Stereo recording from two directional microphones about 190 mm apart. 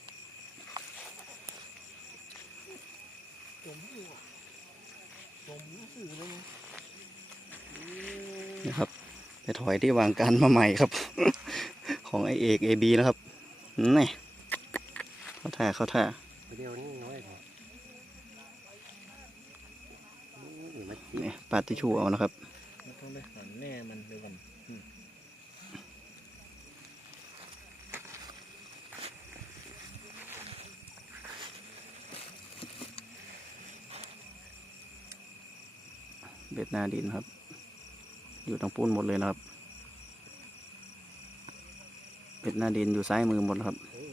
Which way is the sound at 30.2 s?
10° right (ahead or behind).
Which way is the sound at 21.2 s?
5° right (ahead or behind).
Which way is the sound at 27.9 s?
15° right (ahead or behind).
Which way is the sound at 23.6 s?
55° left (ahead or behind).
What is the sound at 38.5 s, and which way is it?
Speech, 5° right (ahead or behind).